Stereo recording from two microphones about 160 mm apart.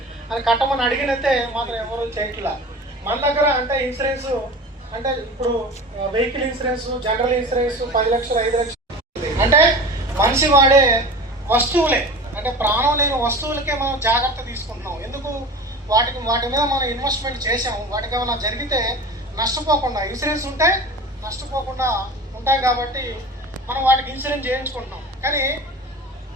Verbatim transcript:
అని కట్టమని అడిగినైతే మాత్రం ఎవరు చేయట్లా. మన దగ్గర అంటే ఇన్సూరెన్స్ అంటే ఇప్పుడు వెహికల్ ఇన్సూరెన్స్, జనరల్ ఇన్సూరెన్స్ పది లక్షలు ఐదు లక్షలు అంటే మనిషి వాడే వస్తువులే, అంటే ప్రాణం లేని వస్తువులకే మనం జాగ్రత్త తీసుకుంటున్నాం. ఎందుకు? వాటికి వాటి మీద మనం ఇన్వెస్ట్మెంట్ చేసాము, వాటికి ఏమైనా జరిగితే నష్టపోకుండా, ఇన్సూరెన్స్ ఉంటే నష్టపోకుండా ఉంటాయి కాబట్టి మనం వాటికి ఇన్సూరెన్స్ చేయించుకుంటున్నాం. కానీ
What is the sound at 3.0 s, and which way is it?
A man's voice, 15° right (ahead or behind).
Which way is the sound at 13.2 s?
15° right (ahead or behind).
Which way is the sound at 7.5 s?
50° right (ahead or behind).